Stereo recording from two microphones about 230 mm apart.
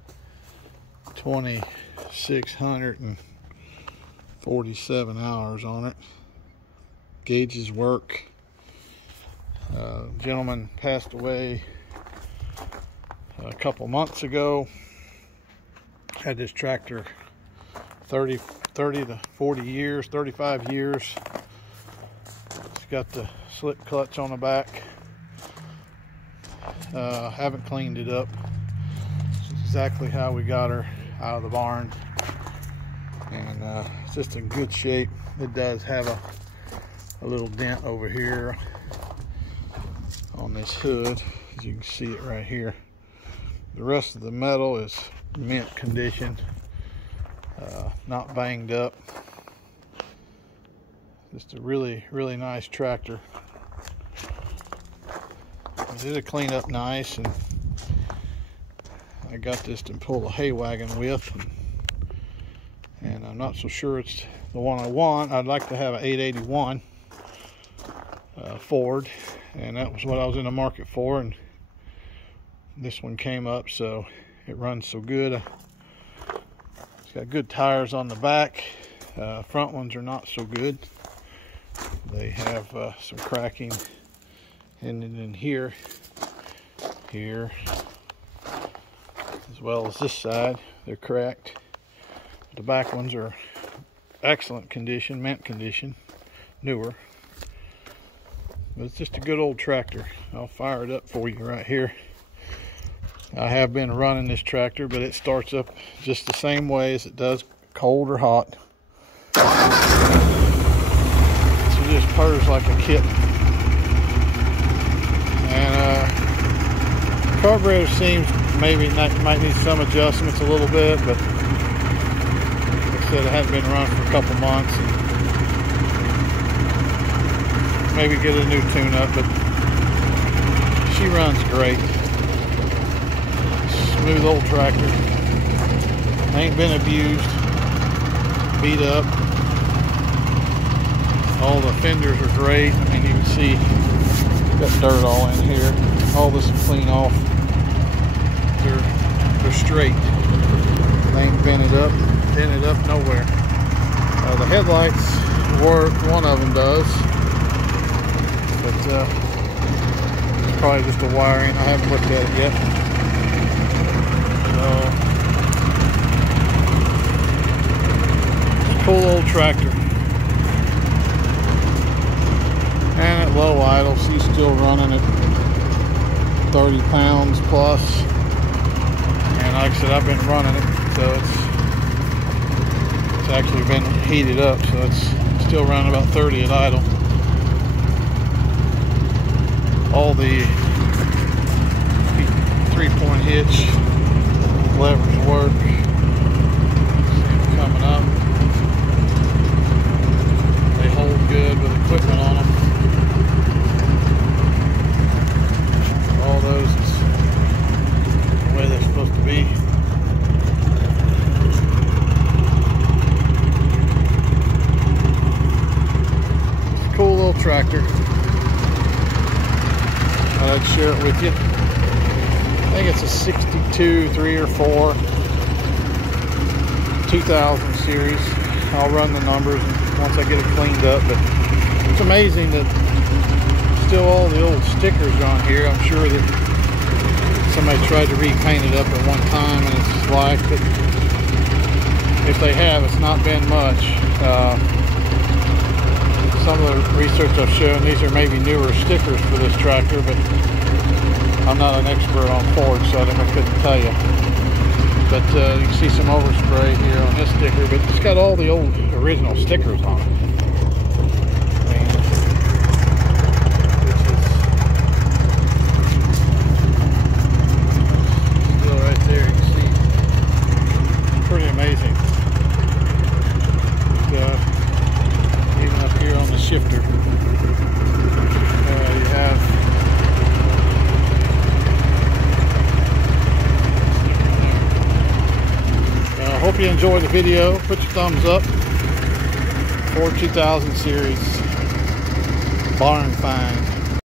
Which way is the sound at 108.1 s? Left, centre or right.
Centre.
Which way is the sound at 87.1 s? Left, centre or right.
Centre.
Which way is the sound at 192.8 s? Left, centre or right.
Centre.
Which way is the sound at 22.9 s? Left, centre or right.
Centre.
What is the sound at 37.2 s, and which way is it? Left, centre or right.
Speech, centre.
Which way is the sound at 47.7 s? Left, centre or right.
Centre.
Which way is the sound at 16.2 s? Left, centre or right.
Centre.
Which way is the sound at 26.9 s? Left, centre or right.
Centre.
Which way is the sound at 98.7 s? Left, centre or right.
Centre.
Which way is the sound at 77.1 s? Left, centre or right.
Centre.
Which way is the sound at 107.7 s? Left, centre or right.
Centre.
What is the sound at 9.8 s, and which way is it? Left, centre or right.
Speech, centre.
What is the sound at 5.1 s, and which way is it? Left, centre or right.
Speech, left.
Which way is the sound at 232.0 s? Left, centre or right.
Centre.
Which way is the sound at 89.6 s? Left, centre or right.
Centre.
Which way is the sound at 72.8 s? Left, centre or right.
Centre.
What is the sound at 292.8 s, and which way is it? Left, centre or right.
Speech, centre.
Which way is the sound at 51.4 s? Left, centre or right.
Centre.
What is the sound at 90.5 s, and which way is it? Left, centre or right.
Speech, centre.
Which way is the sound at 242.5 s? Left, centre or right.
Centre.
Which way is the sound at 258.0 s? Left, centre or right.
Centre.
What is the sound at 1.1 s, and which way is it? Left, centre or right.
Speech, left.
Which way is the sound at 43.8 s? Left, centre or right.
Centre.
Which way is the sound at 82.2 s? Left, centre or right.
Centre.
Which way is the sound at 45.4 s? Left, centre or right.
Centre.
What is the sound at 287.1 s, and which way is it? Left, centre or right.
Speech, centre.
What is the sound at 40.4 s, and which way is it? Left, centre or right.
Speech, centre.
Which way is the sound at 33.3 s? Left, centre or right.
Centre.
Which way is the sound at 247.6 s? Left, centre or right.
Centre.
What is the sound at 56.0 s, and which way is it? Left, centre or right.
Speech, centre.